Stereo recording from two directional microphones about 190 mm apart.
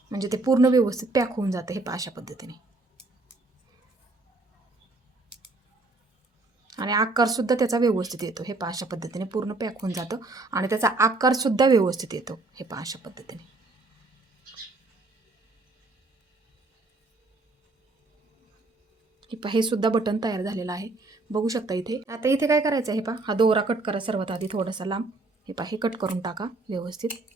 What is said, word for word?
म्हणजे ते पूर्ण व्यवस्थित पॅक होऊन जातं. हे पहा अशा पद्धतीने. आणि आकारसुद्धा त्याचा व्यवस्थित येतो. हे पहा अशा पद्धतीने पूर्ण पॅक होऊन जातं आणि त्याचा आकारसुद्धा व्यवस्थित येतो. हे पहा अशा पद्धतीने. हे पहा हे सुद्धा बटन तयार झालेलं आहे. बघू शकता इथे. आता इथे काय करायचं आहे, हे पहा हा दोरा कट करा सर्वात आधी थोडासा लांब. हे पहा हे कट करून टाका व्यवस्थित.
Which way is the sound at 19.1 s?
25° right (ahead or behind).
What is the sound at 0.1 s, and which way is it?
Speech, 20° right (ahead or behind).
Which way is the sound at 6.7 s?
20° right (ahead or behind).